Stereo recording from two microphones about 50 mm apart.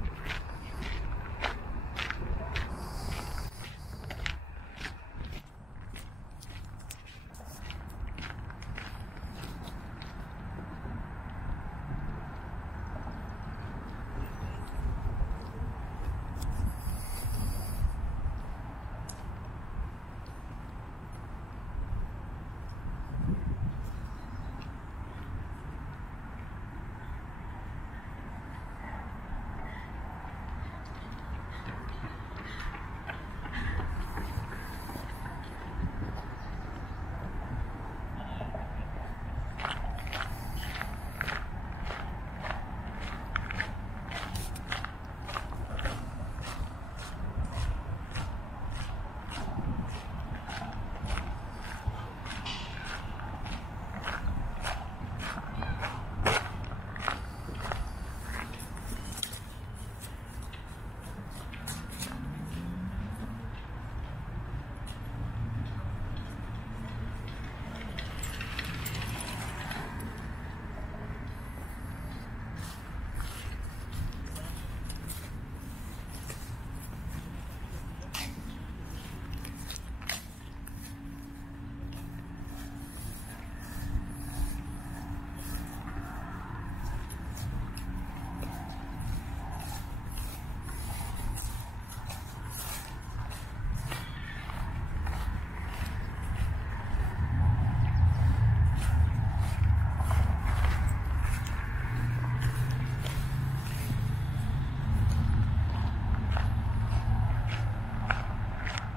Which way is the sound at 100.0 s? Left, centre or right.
Centre.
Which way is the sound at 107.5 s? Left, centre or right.
Centre.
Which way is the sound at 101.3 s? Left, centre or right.
Centre.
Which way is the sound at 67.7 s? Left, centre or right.
Centre.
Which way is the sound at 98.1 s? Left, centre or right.
Centre.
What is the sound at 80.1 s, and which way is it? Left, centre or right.
Biting, right.